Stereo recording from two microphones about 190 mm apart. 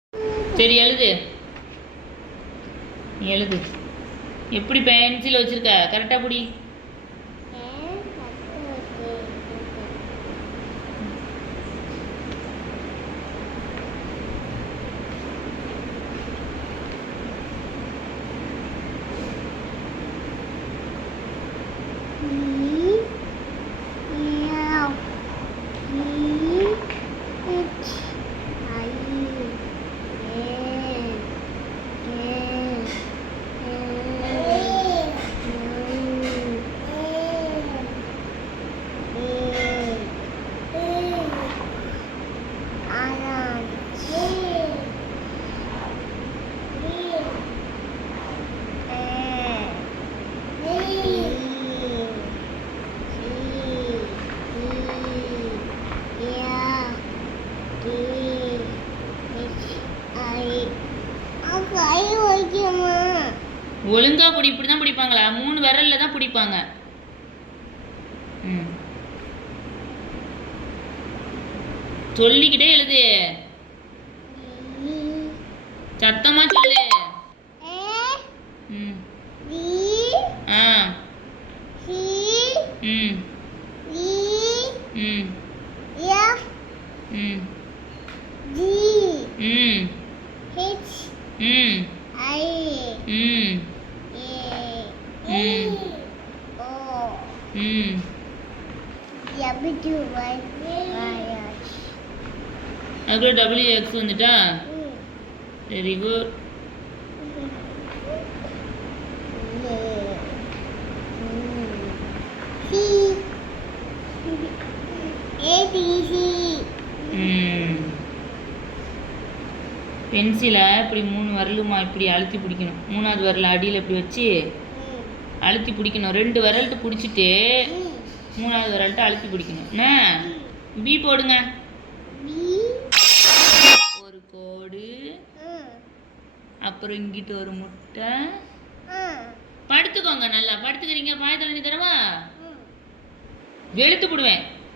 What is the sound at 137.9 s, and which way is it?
A woman's voice, 35° left (ahead or behind).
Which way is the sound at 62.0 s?
30° left (ahead or behind).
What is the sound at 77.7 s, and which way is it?
Babbling, 25° left (ahead or behind).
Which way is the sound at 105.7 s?
40° left (ahead or behind).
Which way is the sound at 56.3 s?
20° left (ahead or behind).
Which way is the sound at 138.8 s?
15° left (ahead or behind).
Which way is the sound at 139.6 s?
40° left (ahead or behind).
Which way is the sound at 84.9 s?
40° left (ahead or behind).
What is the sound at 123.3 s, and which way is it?
Speech, 35° left (ahead or behind).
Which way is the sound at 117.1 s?
35° left (ahead or behind).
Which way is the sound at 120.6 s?
40° left (ahead or behind).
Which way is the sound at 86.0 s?
20° left (ahead or behind).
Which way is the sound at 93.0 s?
40° left (ahead or behind).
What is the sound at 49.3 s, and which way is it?
Vehicle, 20° left (ahead or behind).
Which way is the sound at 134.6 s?
35° left (ahead or behind).